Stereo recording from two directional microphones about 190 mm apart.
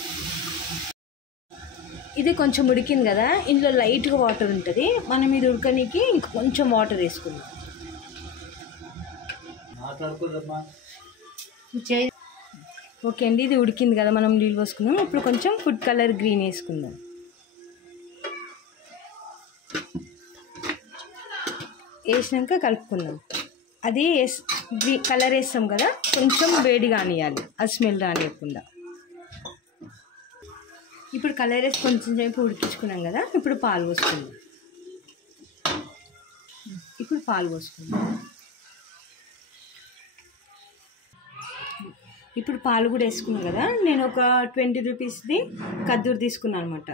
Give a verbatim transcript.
ఇది కొంచెం ఉడికింది కదా, ఇందులో లైట్గా వాటర్ ఉంటుంది. మనం ఇది ఉడకనికి ఇంక కొంచెం వాటర్ వేసుకుందాం. ఓకే అండి, ఇది ఉడికింది కదా, మనం నీళ్ళు పోసుకుందాం. ఇప్పుడు కొంచెం ఫుడ్ కలర్ గ్రీన్ వేసుకుందాం. వేసినాక కలుపుకుందాం. అది వేసి కలర్ వేస్తాం కదా, కొంచెం వేడి కానియాలి, అది స్మెల్ రానియకుండా. ఇప్పుడు కలర్ వేసి కొంచెం సేపు ఉడికించుకున్నాం కదా, ఇప్పుడు పాలు పోసుకుందాం. ఇప్పుడు పాలు పోసుకుందాం. ఇప్పుడు పాలు కూడా వేసుకున్నాం కదా, నేను ఒక ట్వంటీ రూపీస్ది ఖర్జూర్ తీసుకున్నాను అనమాట.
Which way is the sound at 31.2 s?
45° left (ahead or behind).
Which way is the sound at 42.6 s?
40° left (ahead or behind).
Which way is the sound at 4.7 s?
40° left (ahead or behind).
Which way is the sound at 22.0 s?
45° left (ahead or behind).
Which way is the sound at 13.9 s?
55° left (ahead or behind).